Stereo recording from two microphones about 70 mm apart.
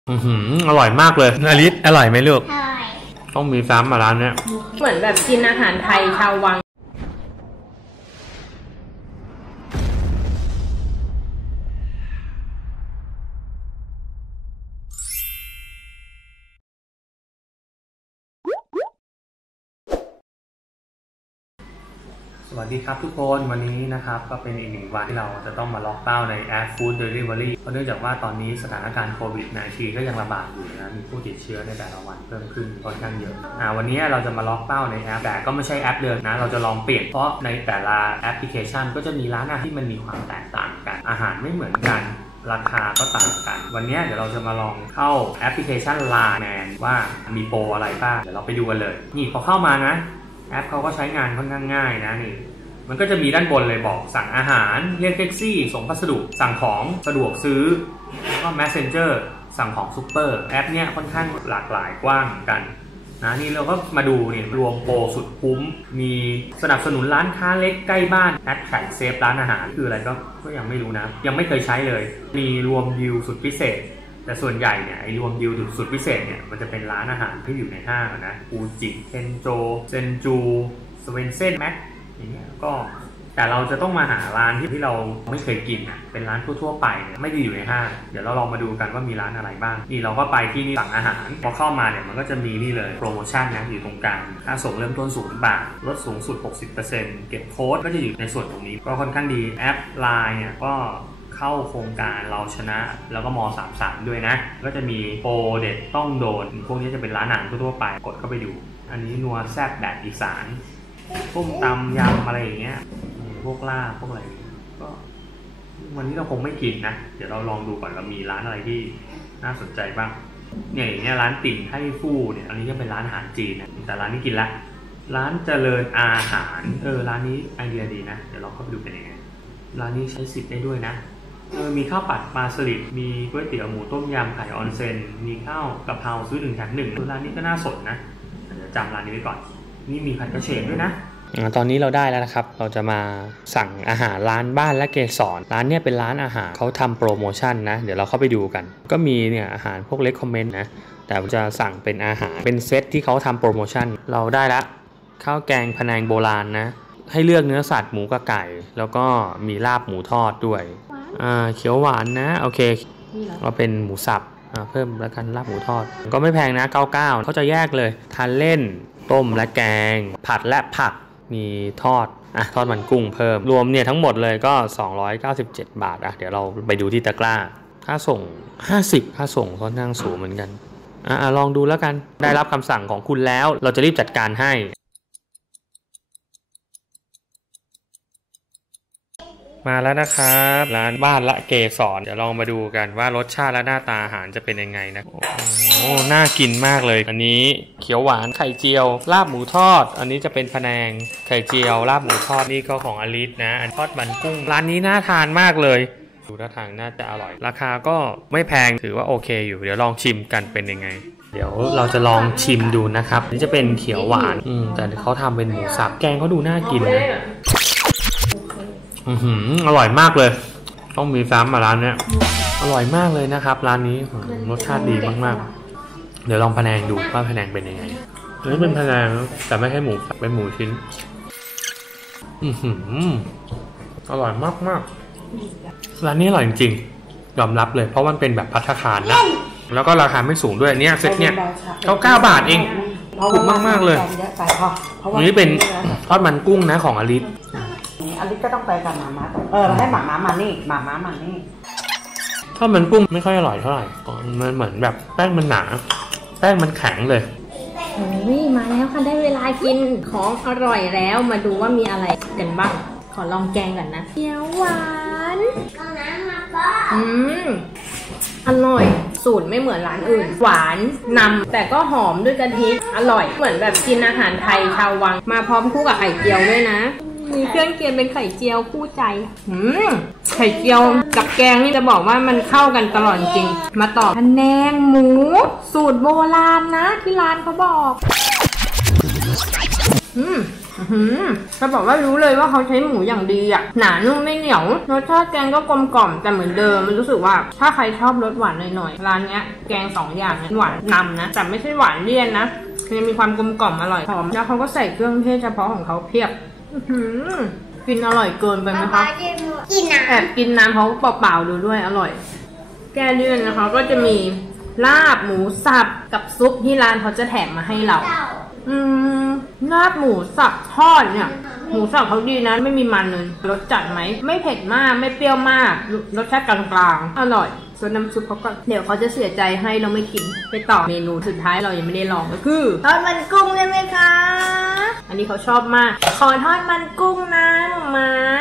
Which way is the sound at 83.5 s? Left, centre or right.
Centre.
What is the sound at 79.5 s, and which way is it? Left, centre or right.
Speech, centre.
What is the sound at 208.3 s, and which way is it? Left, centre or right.
Speech, centre.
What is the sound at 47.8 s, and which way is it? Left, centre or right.
Speech, centre.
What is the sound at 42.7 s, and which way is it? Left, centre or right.
Speech, centre.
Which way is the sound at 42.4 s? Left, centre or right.
Centre.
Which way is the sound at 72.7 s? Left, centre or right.
Centre.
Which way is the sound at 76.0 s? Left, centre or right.
Centre.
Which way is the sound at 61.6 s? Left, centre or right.
Centre.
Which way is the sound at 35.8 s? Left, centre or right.
Left.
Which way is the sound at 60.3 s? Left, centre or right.
Centre.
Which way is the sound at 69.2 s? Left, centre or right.
Centre.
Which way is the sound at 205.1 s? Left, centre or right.
Centre.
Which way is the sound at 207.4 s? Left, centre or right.
Centre.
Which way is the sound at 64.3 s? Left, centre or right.
Centre.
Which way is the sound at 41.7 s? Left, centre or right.
Centre.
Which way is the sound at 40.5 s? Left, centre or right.
Centre.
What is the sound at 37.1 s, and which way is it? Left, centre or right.
Speech, left.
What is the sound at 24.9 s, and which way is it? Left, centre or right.
Speech, left.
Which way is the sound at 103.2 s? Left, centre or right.
Centre.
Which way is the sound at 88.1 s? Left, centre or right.
Centre.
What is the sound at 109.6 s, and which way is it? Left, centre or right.
Speech, centre.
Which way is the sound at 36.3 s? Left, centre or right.
Centre.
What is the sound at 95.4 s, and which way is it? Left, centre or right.
Speech, centre.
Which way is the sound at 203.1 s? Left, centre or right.
Centre.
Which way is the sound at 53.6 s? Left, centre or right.
Centre.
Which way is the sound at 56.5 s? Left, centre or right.
Centre.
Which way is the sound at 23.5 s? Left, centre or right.
Left.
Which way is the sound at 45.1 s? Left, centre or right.
Centre.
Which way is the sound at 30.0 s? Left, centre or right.
Centre.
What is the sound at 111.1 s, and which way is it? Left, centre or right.
Speech, centre.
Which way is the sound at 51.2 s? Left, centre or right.
Centre.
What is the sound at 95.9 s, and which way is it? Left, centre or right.
Speech, centre.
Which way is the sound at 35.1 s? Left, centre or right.
Centre.